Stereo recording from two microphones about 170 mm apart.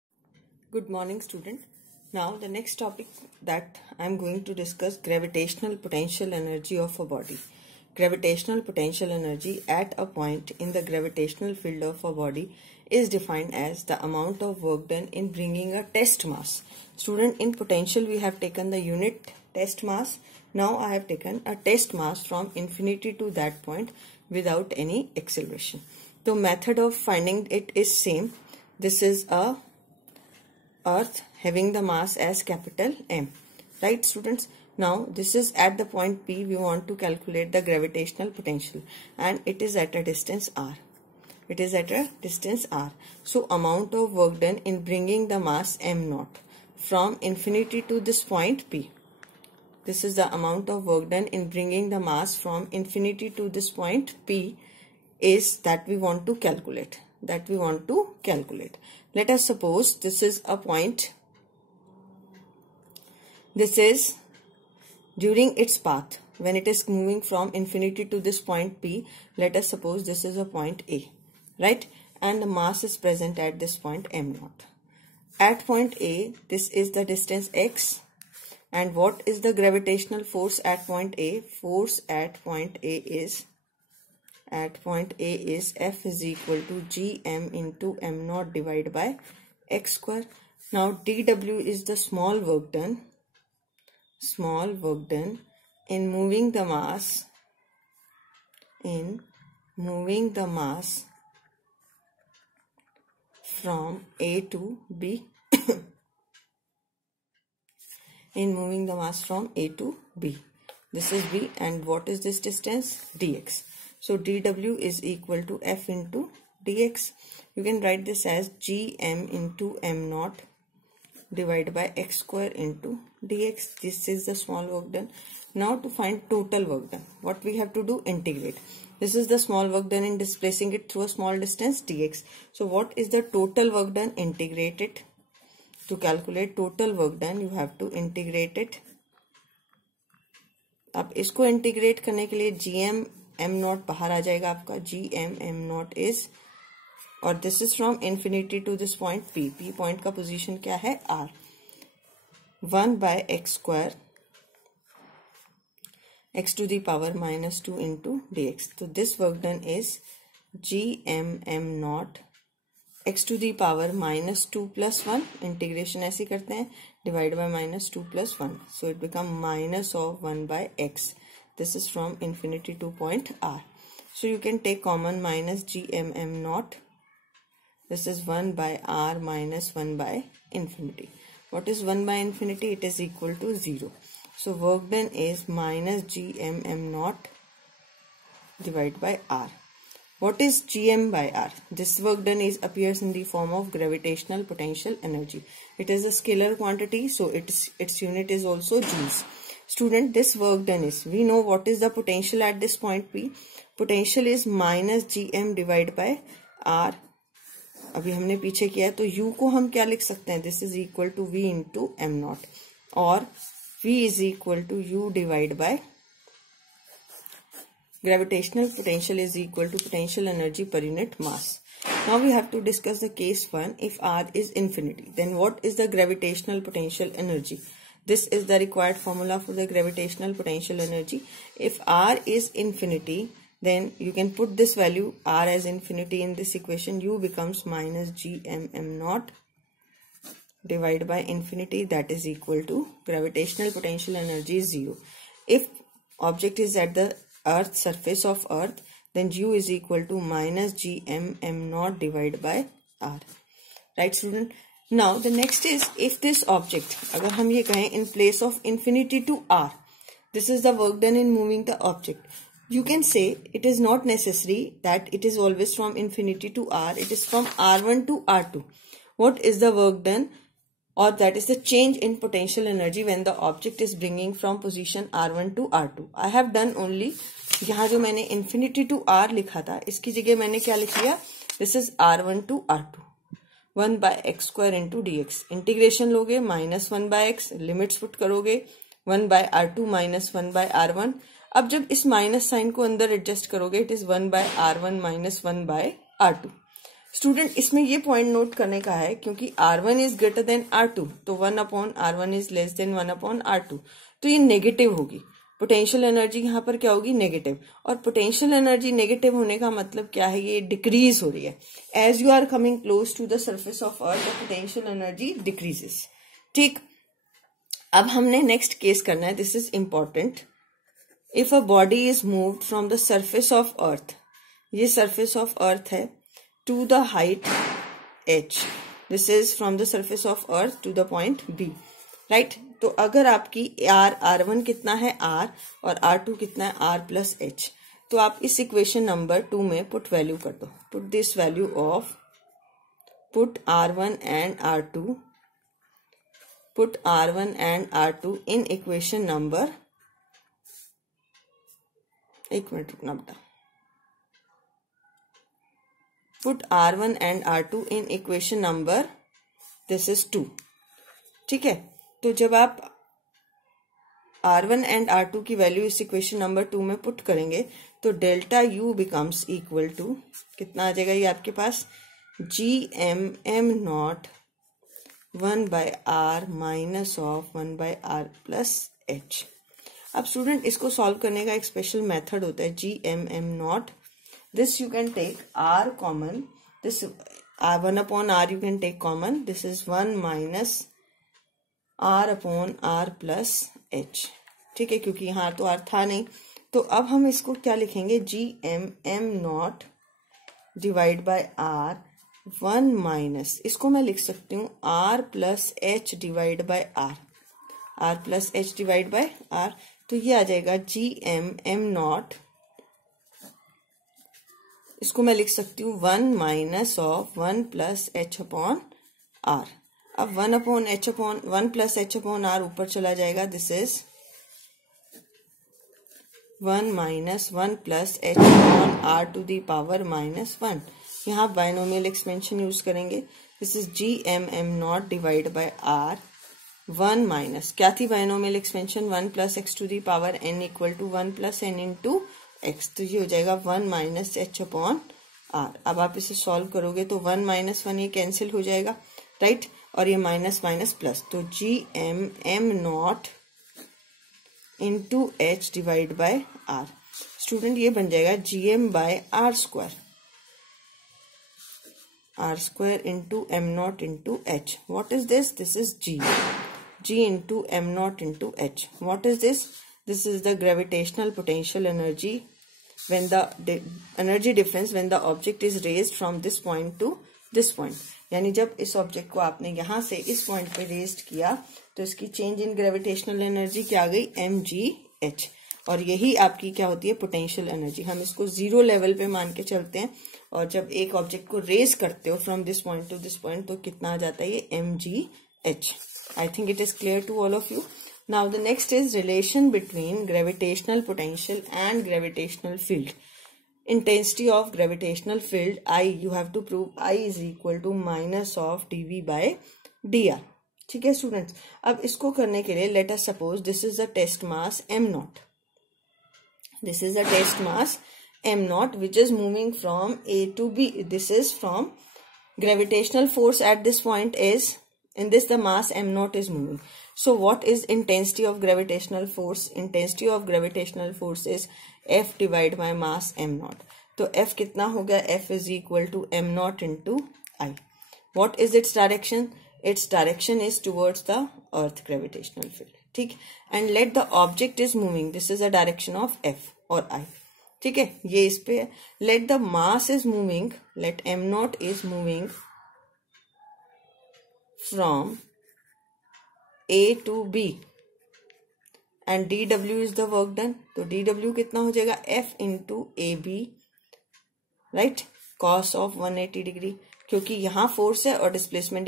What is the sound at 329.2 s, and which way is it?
A woman's voice, 35° right (ahead or behind).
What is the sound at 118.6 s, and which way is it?
Speech, 35° right (ahead or behind).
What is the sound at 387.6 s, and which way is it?
Speech, 40° right (ahead or behind).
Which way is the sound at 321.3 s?
35° right (ahead or behind).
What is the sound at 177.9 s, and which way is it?
Speech, 35° right (ahead or behind).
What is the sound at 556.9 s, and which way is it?
Speech, 35° right (ahead or behind).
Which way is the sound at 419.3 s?
35° right (ahead or behind).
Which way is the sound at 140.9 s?
35° right (ahead or behind).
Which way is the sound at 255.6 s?
35° right (ahead or behind).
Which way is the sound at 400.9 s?
40° right (ahead or behind).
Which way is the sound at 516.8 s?
40° right (ahead or behind).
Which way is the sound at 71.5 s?
40° right (ahead or behind).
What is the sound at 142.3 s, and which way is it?
Speech, 40° right (ahead or behind).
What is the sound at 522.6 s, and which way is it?
Speech, 35° right (ahead or behind).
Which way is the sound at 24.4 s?
35° right (ahead or behind).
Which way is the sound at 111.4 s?
35° right (ahead or behind).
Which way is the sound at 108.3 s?
35° right (ahead or behind).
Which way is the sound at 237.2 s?
40° right (ahead or behind).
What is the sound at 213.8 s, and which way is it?
Speech, 35° right (ahead or behind).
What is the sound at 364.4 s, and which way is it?
A woman's voice, 35° right (ahead or behind).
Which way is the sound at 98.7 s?
40° right (ahead or behind).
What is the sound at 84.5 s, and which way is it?
Speech, 40° right (ahead or behind).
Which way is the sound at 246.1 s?
35° right (ahead or behind).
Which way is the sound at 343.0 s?
35° right (ahead or behind).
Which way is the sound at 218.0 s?
40° right (ahead or behind).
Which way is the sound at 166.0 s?
35° right (ahead or behind).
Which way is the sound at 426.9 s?
35° right (ahead or behind).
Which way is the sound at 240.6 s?
35° right (ahead or behind).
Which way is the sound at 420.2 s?
35° right (ahead or behind).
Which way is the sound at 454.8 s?
35° right (ahead or behind).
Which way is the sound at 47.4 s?
35° right (ahead or behind).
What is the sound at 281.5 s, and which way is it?
Speech, 30° right (ahead or behind).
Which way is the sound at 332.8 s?
40° right (ahead or behind).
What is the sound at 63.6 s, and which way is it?
Speech, 35° right (ahead or behind).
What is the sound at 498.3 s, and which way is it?
Speech, 30° right (ahead or behind).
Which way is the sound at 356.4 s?
35° right (ahead or behind).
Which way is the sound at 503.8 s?
40° right (ahead or behind).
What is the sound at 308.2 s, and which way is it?
A woman's voice, 30° right (ahead or behind).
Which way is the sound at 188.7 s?
35° right (ahead or behind).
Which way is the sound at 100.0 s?
35° right (ahead or behind).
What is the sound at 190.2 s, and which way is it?
Speech, 40° right (ahead or behind).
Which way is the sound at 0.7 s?
40° right (ahead or behind).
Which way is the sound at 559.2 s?
35° right (ahead or behind).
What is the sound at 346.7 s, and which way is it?
Speech, 30° right (ahead or behind).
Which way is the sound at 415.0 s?
30° right (ahead or behind).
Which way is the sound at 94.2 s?
35° right (ahead or behind).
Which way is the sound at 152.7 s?
35° right (ahead or behind).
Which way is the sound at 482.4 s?
30° right (ahead or behind).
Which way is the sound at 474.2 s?
35° right (ahead or behind).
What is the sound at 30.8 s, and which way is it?
Speech, 35° right (ahead or behind).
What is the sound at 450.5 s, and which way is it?
Speech, 40° right (ahead or behind).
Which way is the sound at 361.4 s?
35° right (ahead or behind).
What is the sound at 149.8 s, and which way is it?
Speech, 30° right (ahead or behind).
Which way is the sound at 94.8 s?
35° right (ahead or behind).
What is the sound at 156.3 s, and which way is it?
Speech, 35° right (ahead or behind).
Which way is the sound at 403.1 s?
40° right (ahead or behind).